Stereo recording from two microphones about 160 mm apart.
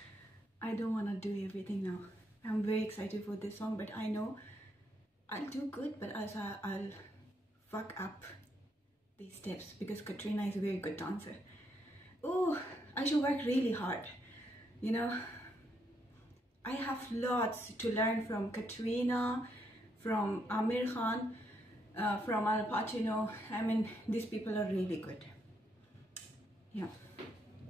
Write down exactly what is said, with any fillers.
I don't want to do everything now. I'm very excited for this song, but I know I'll do good, but also I'll fuck up these steps because Katrina is a very good dancer. Oh, I should work really hard. You know, I have lots to learn from Katrina, from Amir Khan, uh, from Al Pacino. I mean, these people are really good. Yeah.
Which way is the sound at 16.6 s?
10° left (ahead or behind).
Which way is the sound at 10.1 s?
15° left (ahead or behind).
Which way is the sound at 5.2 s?
15° left (ahead or behind).